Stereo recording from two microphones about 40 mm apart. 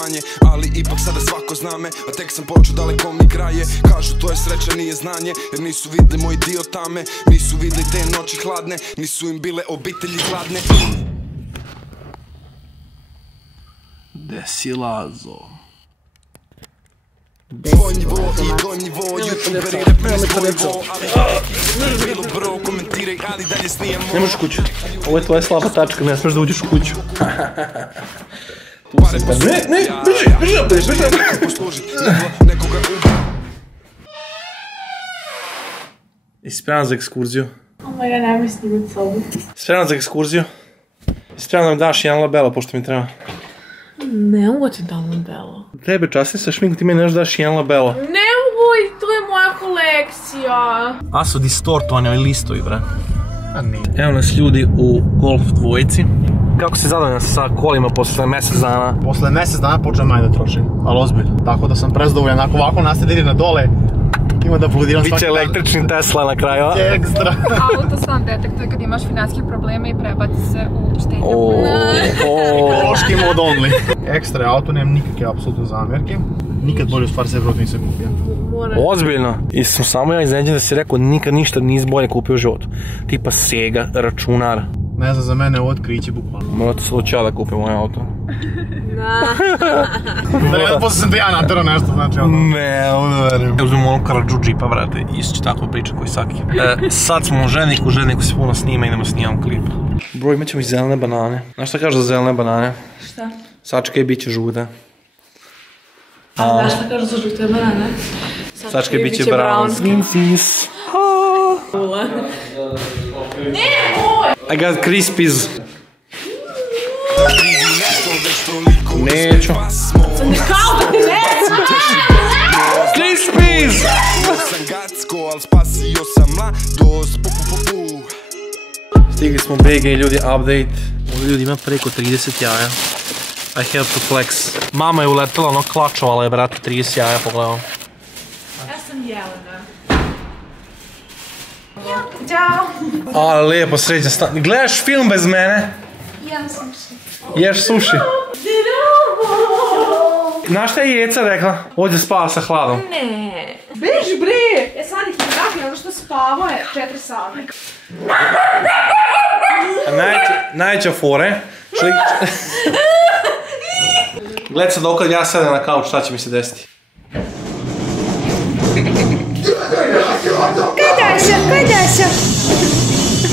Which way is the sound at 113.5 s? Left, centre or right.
Centre.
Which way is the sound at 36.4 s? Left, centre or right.
Centre.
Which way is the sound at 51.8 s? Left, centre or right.
Centre.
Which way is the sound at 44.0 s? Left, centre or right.
Centre.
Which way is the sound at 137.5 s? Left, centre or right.
Right.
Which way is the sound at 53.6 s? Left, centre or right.
Left.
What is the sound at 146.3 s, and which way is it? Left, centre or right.
Speech, centre.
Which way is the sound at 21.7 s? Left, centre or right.
Centre.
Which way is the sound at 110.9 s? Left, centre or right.
Left.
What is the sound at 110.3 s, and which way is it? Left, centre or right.
Speech, left.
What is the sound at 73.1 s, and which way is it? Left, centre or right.
A man's voice, left.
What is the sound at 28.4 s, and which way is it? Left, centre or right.
Music, centre.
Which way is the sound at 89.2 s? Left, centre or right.
Left.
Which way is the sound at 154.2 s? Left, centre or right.
Centre.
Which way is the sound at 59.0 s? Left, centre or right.
Centre.